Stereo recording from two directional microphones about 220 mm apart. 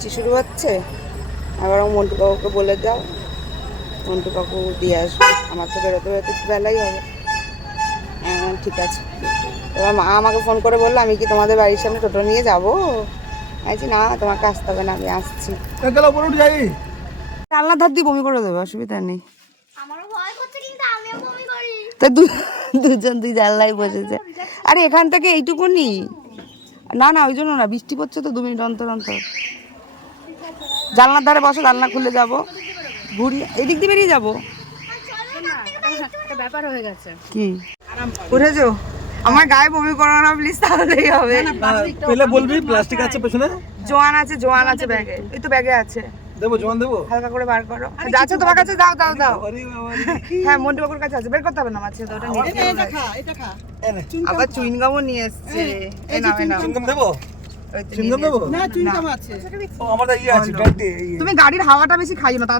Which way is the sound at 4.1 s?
15° left (ahead or behind).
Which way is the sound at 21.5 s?
15° left (ahead or behind).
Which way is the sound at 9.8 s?
20° left (ahead or behind).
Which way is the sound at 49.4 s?
5° left (ahead or behind).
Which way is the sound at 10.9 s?
15° left (ahead or behind).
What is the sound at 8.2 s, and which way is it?
Vehicle, 20° left (ahead or behind).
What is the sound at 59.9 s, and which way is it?
Speech, 30° right (ahead or behind).